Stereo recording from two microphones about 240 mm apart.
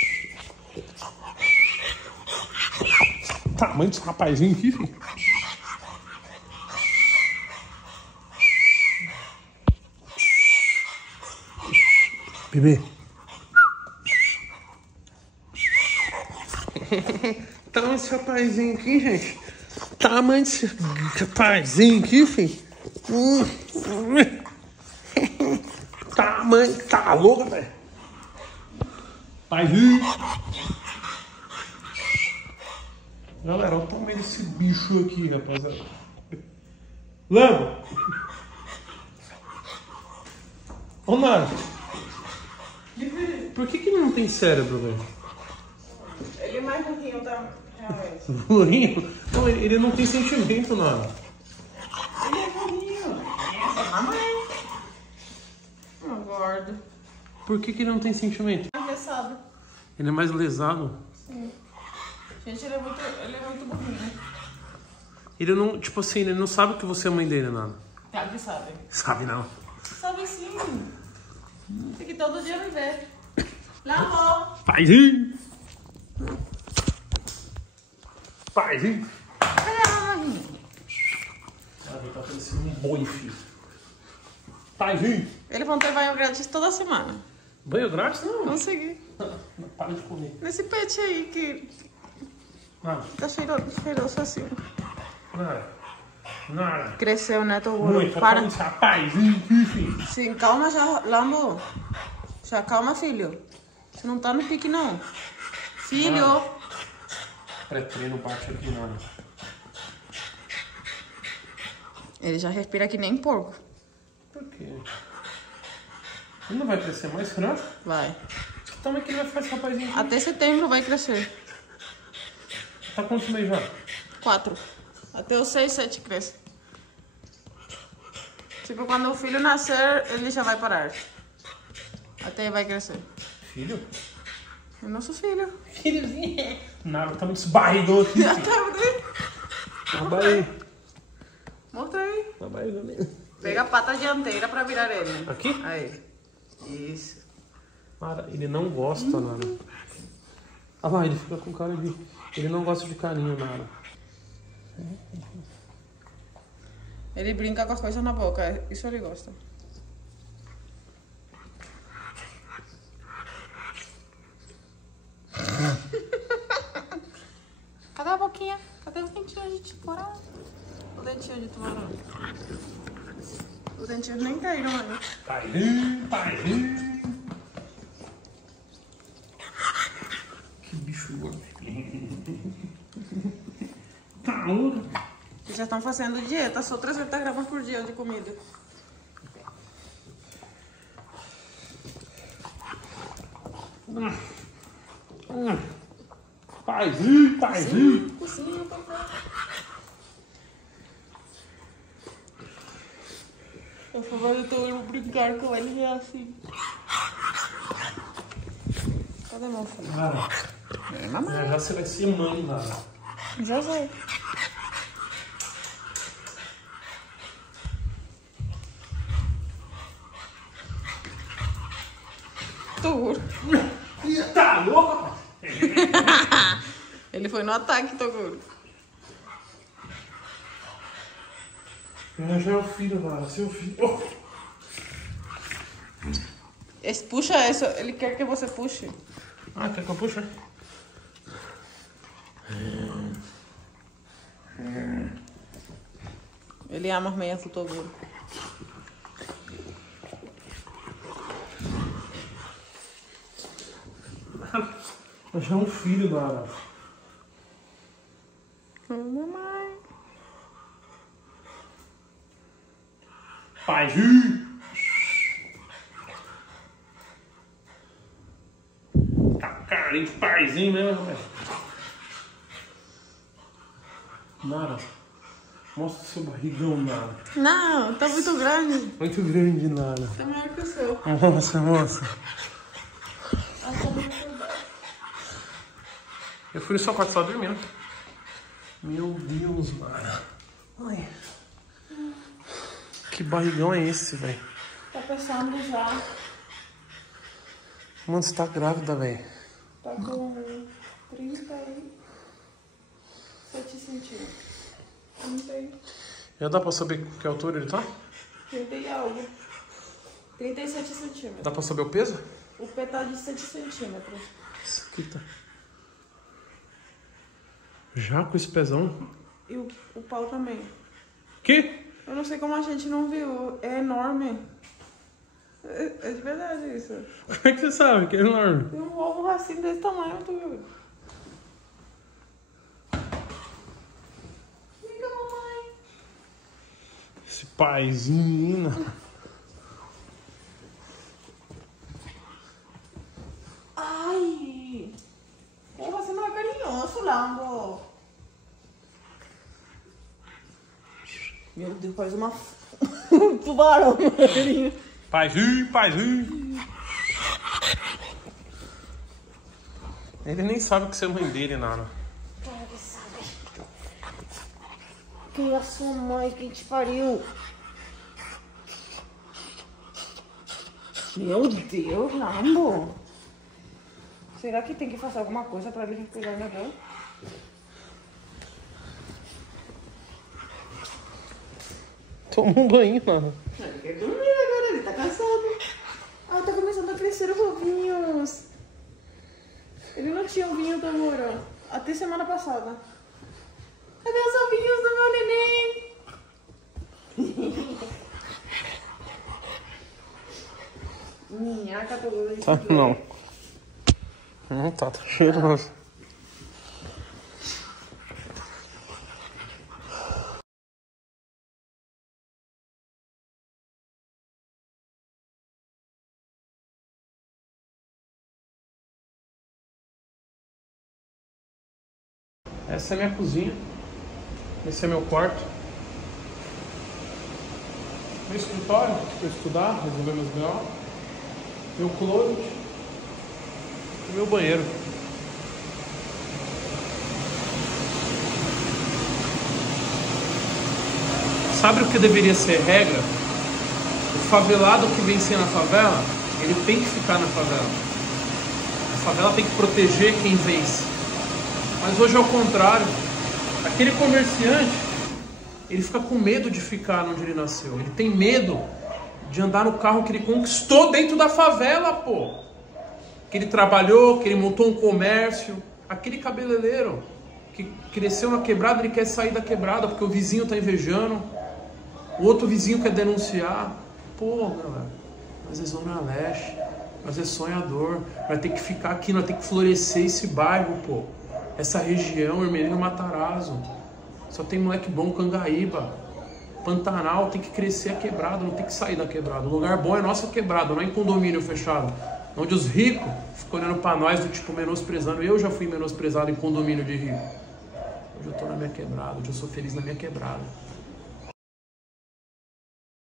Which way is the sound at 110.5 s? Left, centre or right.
Centre.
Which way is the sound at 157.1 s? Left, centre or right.
Centre.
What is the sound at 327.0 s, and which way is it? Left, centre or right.
Speech, left.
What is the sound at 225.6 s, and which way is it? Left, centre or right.
Laughter, centre.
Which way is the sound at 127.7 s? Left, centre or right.
Centre.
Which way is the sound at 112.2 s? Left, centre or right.
Centre.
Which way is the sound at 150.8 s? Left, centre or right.
Centre.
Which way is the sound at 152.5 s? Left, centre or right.
Centre.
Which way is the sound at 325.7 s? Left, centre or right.
Centre.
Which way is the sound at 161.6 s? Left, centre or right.
Centre.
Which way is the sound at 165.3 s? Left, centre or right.
Centre.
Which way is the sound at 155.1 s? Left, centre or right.
Centre.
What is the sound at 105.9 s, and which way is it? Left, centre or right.
A woman's voice, centre.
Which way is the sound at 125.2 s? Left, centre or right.
Right.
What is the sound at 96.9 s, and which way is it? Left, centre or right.
A woman's voice, centre.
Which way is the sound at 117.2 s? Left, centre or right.
Centre.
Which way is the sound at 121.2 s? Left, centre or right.
Centre.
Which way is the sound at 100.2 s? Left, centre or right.
Centre.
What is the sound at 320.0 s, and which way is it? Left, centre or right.
Speech, centre.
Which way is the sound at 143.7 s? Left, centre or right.
Centre.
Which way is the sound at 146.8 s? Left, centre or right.
Centre.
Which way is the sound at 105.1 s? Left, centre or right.
Centre.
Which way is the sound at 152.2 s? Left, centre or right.
Centre.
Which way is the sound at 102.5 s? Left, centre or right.
Centre.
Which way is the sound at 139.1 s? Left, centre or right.
Centre.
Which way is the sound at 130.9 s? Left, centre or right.
Centre.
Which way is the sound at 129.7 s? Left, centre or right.
Centre.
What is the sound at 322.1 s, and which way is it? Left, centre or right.
Speech, centre.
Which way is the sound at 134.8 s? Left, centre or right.
Centre.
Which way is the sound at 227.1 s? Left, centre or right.
Centre.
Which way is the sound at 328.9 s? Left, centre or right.
Centre.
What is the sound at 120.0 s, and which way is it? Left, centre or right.
A woman's voice, centre.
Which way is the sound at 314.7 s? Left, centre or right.
Centre.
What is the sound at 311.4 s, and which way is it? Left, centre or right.
A man's voice, right.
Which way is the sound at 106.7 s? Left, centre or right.
Centre.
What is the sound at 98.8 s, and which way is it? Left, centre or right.
A woman's voice, centre.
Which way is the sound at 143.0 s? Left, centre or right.
Centre.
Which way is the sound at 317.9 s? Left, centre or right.
Left.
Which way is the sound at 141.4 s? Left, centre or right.
Centre.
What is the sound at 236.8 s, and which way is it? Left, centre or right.
A woman's voice, centre.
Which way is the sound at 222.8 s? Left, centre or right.
Centre.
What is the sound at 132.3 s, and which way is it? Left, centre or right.
A man's voice, centre.